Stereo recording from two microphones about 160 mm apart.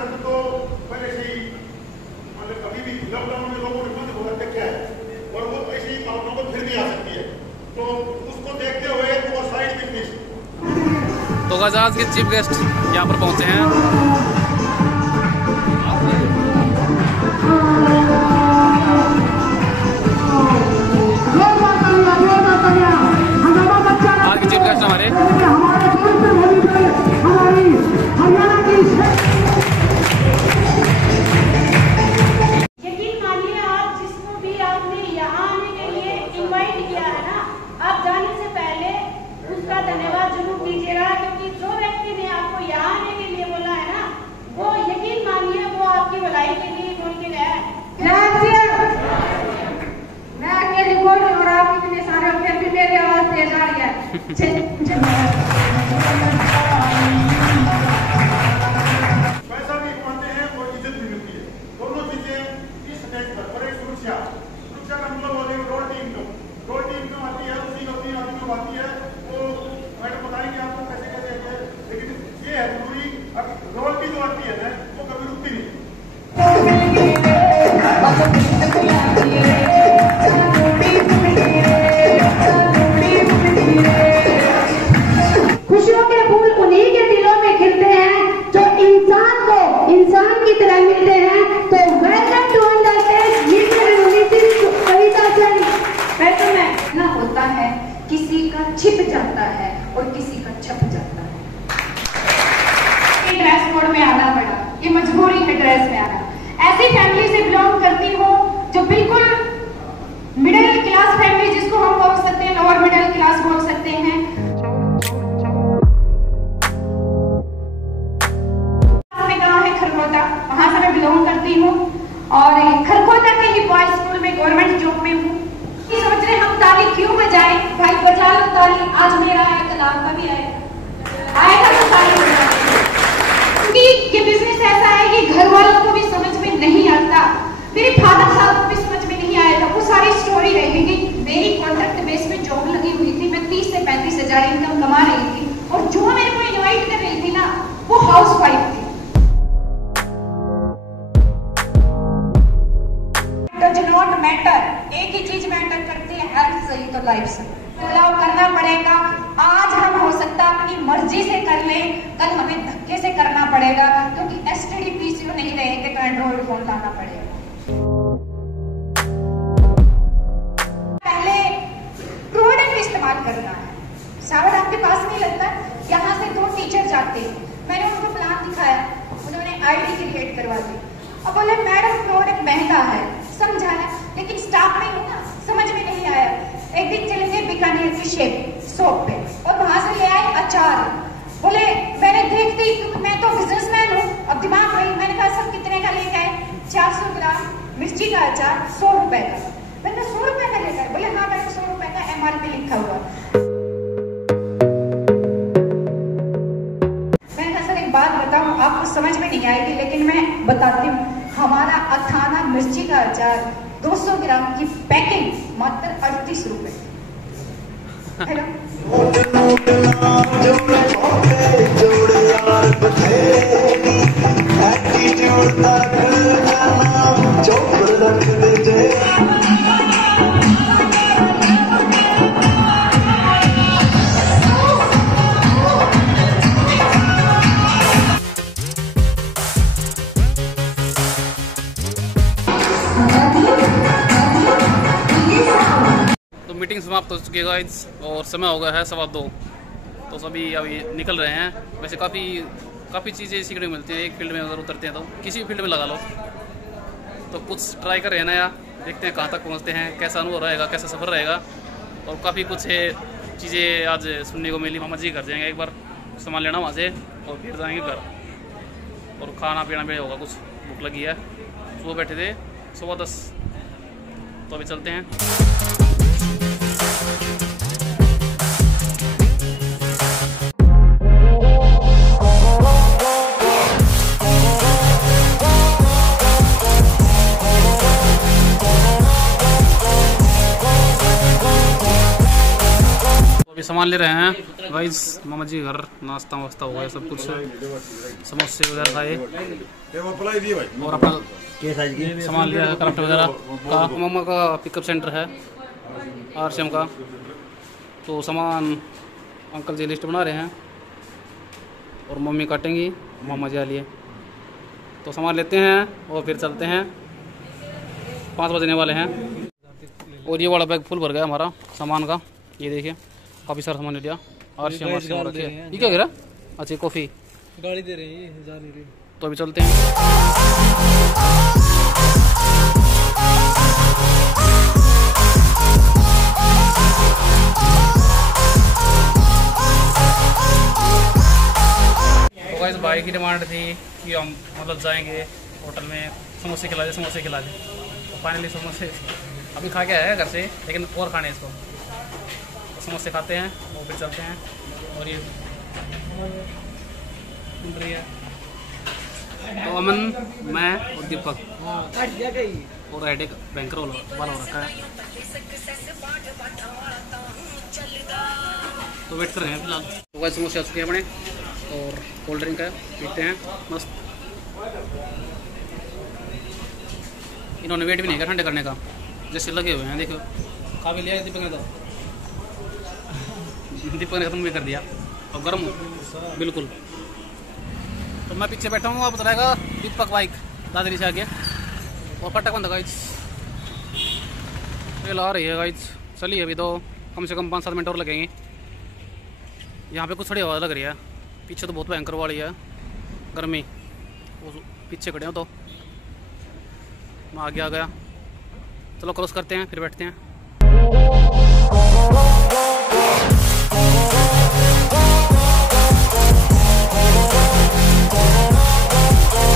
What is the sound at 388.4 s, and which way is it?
Speech, 10° left (ahead or behind).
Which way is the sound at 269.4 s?
5° left (ahead or behind).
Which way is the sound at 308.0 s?
5° right (ahead or behind).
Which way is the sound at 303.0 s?
35° left (ahead or behind).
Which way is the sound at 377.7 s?
5° left (ahead or behind).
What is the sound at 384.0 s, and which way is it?
A man's voice, centre (ahead or behind).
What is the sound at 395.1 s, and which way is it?
Speech, 15° right (ahead or behind).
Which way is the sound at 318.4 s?
5° right (ahead or behind).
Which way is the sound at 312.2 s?
Centre (ahead or behind).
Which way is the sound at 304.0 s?
Centre (ahead or behind).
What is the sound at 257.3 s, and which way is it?
Speech, 10° left (ahead or behind).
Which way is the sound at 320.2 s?
15° right (ahead or behind).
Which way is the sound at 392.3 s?
15° left (ahead or behind).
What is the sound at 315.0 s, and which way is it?
Speech, 5° right (ahead or behind).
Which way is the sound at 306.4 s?
5° right (ahead or behind).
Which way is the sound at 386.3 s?
5° left (ahead or behind).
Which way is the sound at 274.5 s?
Centre (ahead or behind).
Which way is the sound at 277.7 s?
Centre (ahead or behind).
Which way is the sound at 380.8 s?
45° left (ahead or behind).